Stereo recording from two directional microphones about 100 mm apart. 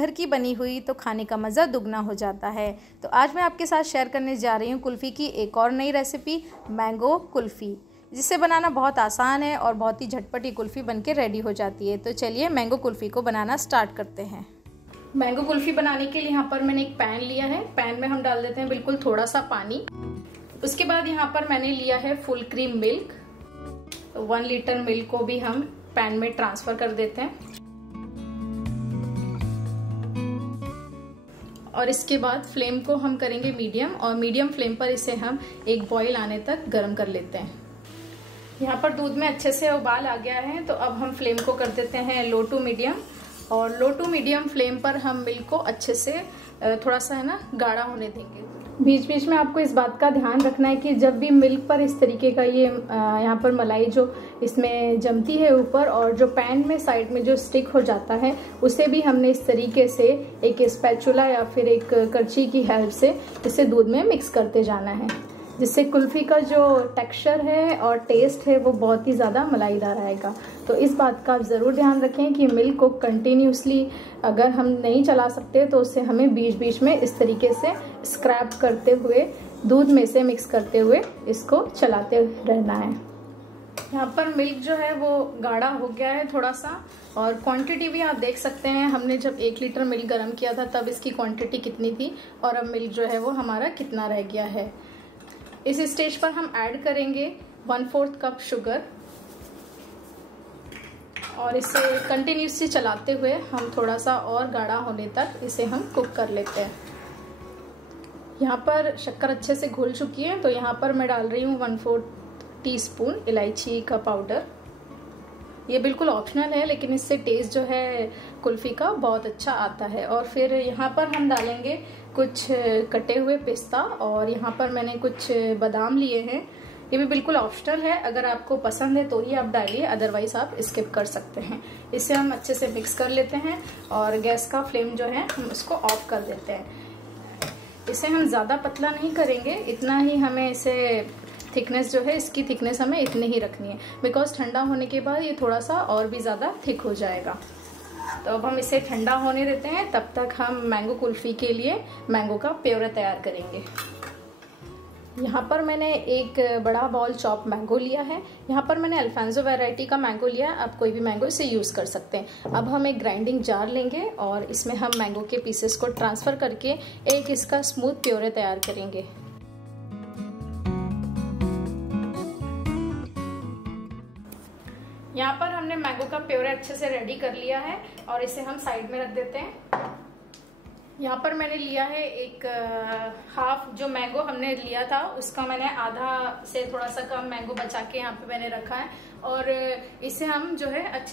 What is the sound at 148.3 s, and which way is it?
A woman's voice, 30° right (ahead or behind).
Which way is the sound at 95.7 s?
45° right (ahead or behind).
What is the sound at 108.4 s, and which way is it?
A woman's voice, 45° right (ahead or behind).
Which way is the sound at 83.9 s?
30° right (ahead or behind).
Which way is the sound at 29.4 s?
Centre (ahead or behind).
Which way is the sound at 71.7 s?
35° right (ahead or behind).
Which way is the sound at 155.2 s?
40° right (ahead or behind).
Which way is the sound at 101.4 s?
30° right (ahead or behind).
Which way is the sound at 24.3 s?
35° right (ahead or behind).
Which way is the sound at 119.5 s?
45° right (ahead or behind).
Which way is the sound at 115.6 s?
35° right (ahead or behind).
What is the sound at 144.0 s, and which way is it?
A woman's voice, 45° right (ahead or behind).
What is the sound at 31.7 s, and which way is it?
A woman's voice, 40° right (ahead or behind).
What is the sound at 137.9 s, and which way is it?
A woman's voice, 35° right (ahead or behind).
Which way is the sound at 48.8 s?
35° right (ahead or behind).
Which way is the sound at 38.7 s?
30° right (ahead or behind).